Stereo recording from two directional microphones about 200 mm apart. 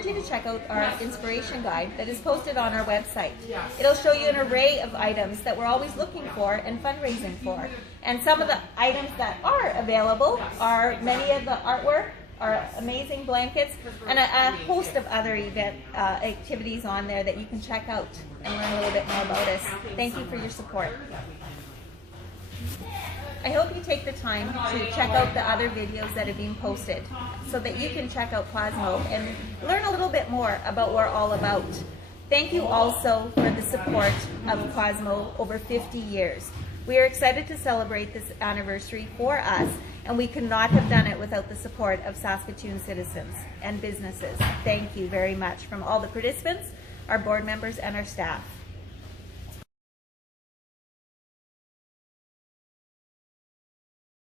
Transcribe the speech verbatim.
To check out our inspiration guide that is posted on our website. It'll show you an array of items that we're always looking for and fundraising for. And some of the items that are available are many of the artwork, our amazing blankets, and a, a host of other event uh, activities on there that you can check out and learn a little bit more about us. Thank you for your support. I hope you take the time to check out the other videos that have been posted so that you can check out Plasmo and learn a little bit more about what we're all about. Thank you also for the support of Plasmo over fifty years. We are excited to celebrate this anniversary for us, and we could not have done it without the support of Saskatoon citizens and businesses. Thank you very much from all the participants, our board members, and our staff.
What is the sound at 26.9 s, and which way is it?
A woman's voice, 15° left (ahead or behind).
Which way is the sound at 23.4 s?
15° left (ahead or behind).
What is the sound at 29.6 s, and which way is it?
A woman's voice, 15° left (ahead or behind).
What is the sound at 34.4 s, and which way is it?
A woman's voice, 20° left (ahead or behind).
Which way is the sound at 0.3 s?
15° left (ahead or behind).